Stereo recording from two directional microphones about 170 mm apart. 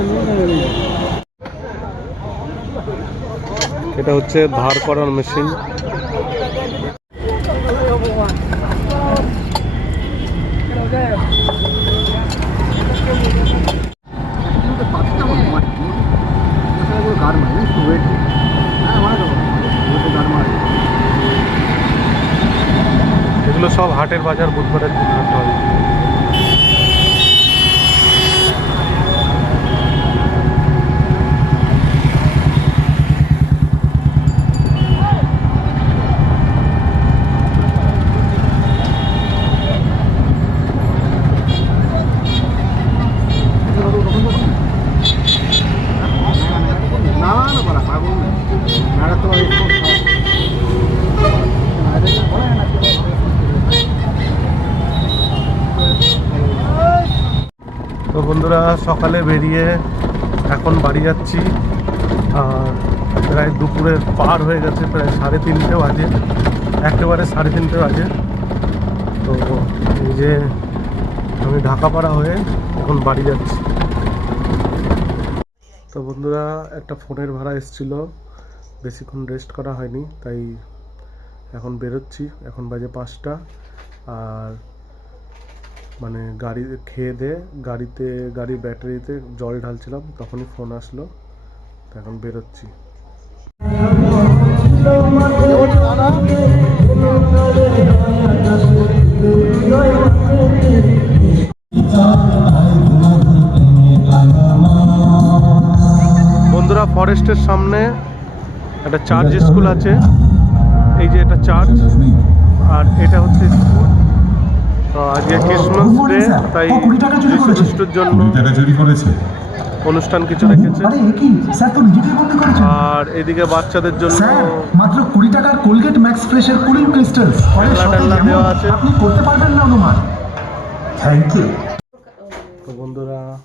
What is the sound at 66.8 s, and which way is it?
Speech, 15° left (ahead or behind).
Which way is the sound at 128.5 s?
40° right (ahead or behind).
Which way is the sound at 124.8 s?
90° right.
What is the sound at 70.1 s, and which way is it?
Speech, 15° left (ahead or behind).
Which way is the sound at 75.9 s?
20° right (ahead or behind).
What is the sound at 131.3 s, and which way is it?
Speech, 20° right (ahead or behind).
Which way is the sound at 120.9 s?
35° right (ahead or behind).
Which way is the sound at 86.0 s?
20° right (ahead or behind).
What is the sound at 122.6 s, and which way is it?
Speech, 5° right (ahead or behind).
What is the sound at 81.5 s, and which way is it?
Speech, 20° right (ahead or behind).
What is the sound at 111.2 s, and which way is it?
Vehicle, 5° right (ahead or behind).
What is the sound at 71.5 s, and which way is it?
Speech, 20° left (ahead or behind).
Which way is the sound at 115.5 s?
10° right (ahead or behind).